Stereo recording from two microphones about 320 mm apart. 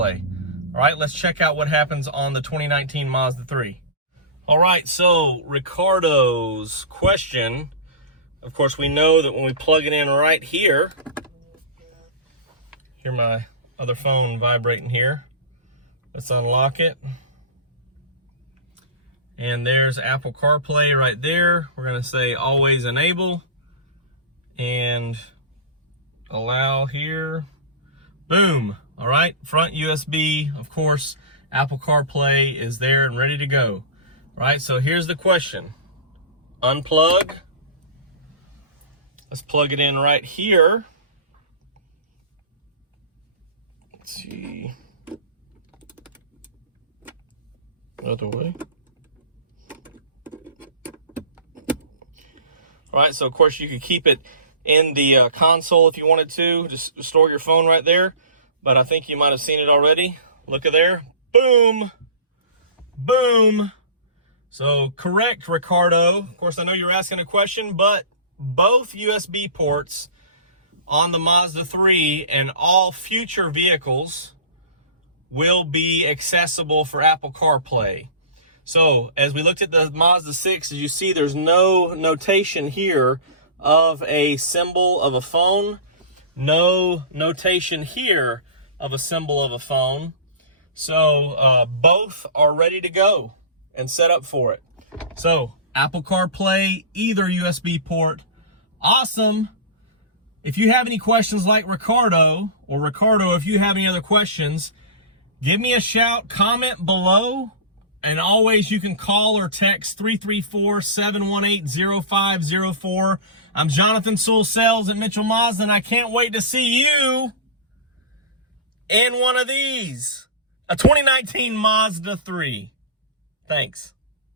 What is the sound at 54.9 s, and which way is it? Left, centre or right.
Speech, right.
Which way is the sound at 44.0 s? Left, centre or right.
Right.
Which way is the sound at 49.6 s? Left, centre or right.
Centre.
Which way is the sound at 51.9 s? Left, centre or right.
Right.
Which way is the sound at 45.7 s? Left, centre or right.
Centre.